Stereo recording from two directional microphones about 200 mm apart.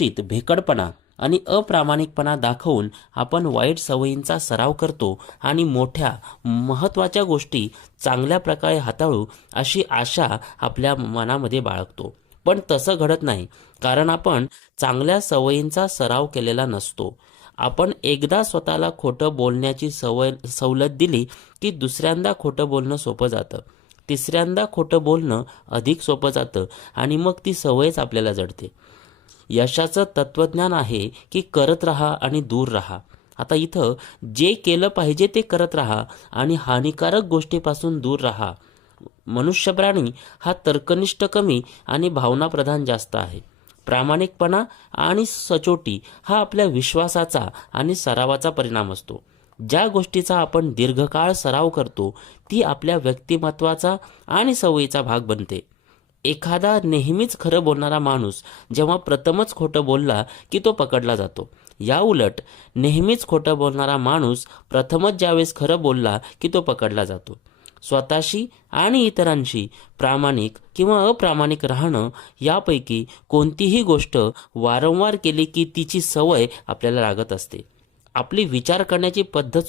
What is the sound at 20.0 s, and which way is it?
Speech, 35° left (ahead or behind).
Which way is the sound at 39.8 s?
35° left (ahead or behind).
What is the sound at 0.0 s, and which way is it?
Speech, 30° left (ahead or behind).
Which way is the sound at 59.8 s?
40° left (ahead or behind).